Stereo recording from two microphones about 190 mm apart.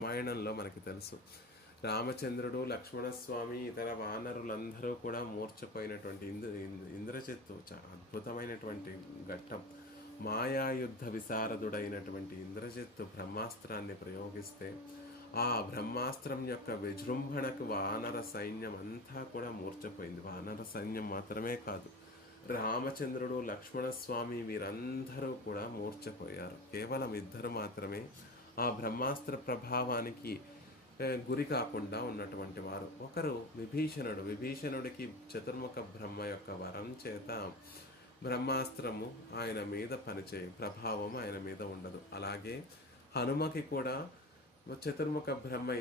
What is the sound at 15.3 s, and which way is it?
Speech, 55° left (ahead or behind).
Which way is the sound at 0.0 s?
55° left (ahead or behind).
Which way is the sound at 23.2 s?
45° left (ahead or behind).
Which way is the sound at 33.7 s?
55° left (ahead or behind).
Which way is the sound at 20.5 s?
50° left (ahead or behind).